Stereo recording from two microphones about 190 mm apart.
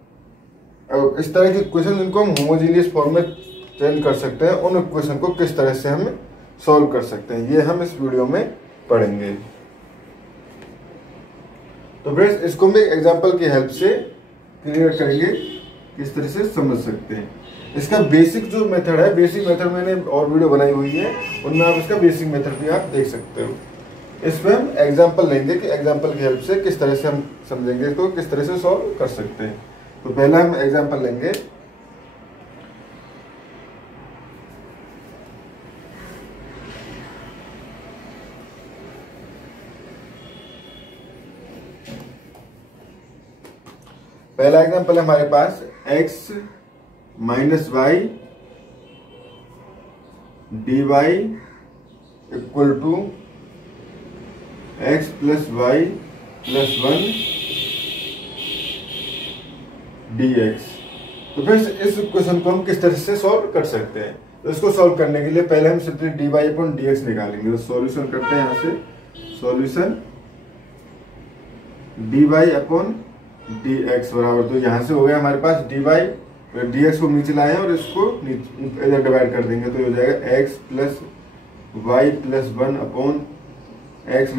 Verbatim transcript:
अब इस तरह के इक्वेशन जिनको हम होमोजीनियस फॉर्म में चेंज कर सकते हैं, उन इक्वेशन को किस तरह से हम सॉल्व कर सकते हैं, ये हम इस वीडियो में पढ़ेंगे। तो फ्रेंड्स इसको हम एक एग्जांपल की हेल्प से क्लियर करेंगे, किस तरह से समझ सकते हैं। इसका बेसिक जो मेथड है, बेसिक मेथड मैंने और वीडियो बनाई हुई है, उनमें आप इसका बेसिक मेथड भी आप देख सकते हो। इसमें हम एग्जांपल लेंगे कि एग्जांपल की हेल्प से किस तरह से हम समझेंगे इसको, किस तरह से सॉल्व कर सकते हैं। तो पहला हम एग्जांपल लेंगे। पहला एग्जांपल है हमारे पास x minus Y D Y equal to x plus Y plus one D x. तो फिर इस इक्वेशन को हम किस तरह से सॉल्व कर सकते हैं। तो इसको सॉल्व करने के लिए पहले हम simply D Y upon D x निकालेंगे। तो सॉल्यूशन करते हैं, यहाँ से solution D Y upon D x बराबर, तो यहाँ से हो गया हमारे पास डी वाई, डी एक्स को नीचे लाए और इसको इधर डिवाइड कर देंगे, तो हो जाएगा x plus Y plus one upon x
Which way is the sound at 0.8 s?
10° left (ahead or behind).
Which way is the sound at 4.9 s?
20° left (ahead or behind).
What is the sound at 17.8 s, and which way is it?
Speech, 15° left (ahead or behind).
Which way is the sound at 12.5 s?
25° left (ahead or behind).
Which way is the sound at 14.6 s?
15° left (ahead or behind).